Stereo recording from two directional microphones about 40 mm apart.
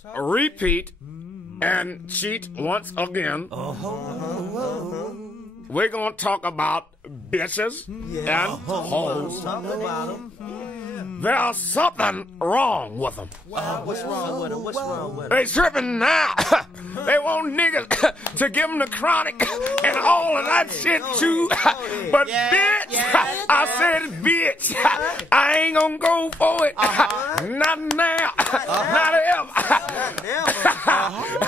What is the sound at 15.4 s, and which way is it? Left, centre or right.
Speech, left.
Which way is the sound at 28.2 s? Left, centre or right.
Left.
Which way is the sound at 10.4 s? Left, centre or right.
Left.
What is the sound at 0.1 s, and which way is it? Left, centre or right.
Speech, left.